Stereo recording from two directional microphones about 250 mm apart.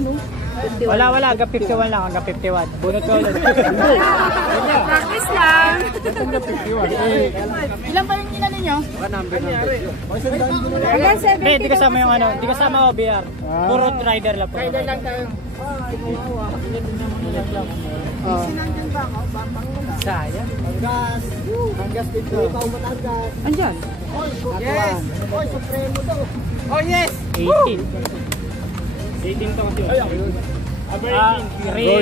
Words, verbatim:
Wala, wala. Hanggang fifty-one lang. Hanggang fifty-one. Bunot ko ulit. Practice lang. Hanggang fifty-one. Ilan pa yung ilan ninyo? one hundred. Hanggang seventy. Hindi kasama yung ano. Hindi kasama O B R. Puro rider lang po. Rider lang tayo. Sayang. Hanggas. Hanggas dito. Ikaw matanggas. Andyan. Yes. Oy, supremo daw. Oh, yes. eighteen. eighteen to kasi. Ah,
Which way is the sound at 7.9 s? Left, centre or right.
Centre.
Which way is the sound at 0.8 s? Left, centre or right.
Centre.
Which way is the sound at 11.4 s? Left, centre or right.
Right.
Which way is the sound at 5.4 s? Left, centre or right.
Centre.